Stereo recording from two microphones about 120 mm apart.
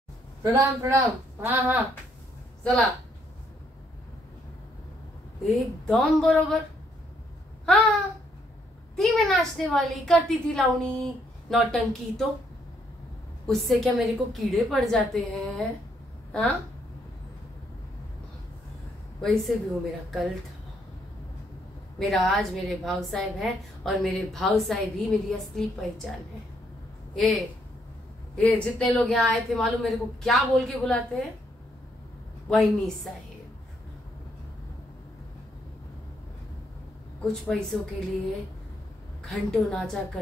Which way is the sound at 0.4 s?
20° right (ahead or behind).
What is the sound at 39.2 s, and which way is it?
A woman's voice, 5° left (ahead or behind).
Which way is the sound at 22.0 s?
Centre (ahead or behind).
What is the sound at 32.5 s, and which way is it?
A woman's voice, 5° left (ahead or behind).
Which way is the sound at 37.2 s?
Centre (ahead or behind).